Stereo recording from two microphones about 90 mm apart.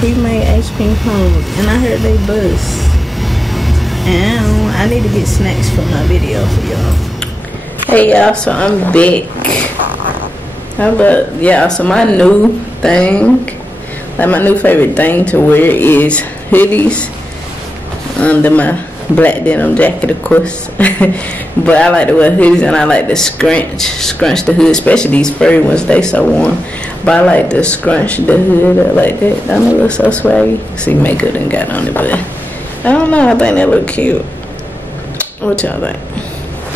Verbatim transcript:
We made ice cream cones, and I heard they bust. And I need to get snacks for my video for y'all. Hey y'all, so I'm back. How about, yeah, so my new thing, like my new favorite thing to wear is hoodies under my black denim jacket, of course. But I like to wear hoodies, and I like to scrunch scrunch the hood, especially these furry ones, they so warm. But I like to scrunch the hood up like that. Don't it look so swaggy? See, makeup done got on it, but I don't know, I think that look cute. What y'all think?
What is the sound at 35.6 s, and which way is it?
Speech, 15° left (ahead or behind).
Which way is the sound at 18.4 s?
20° left (ahead or behind).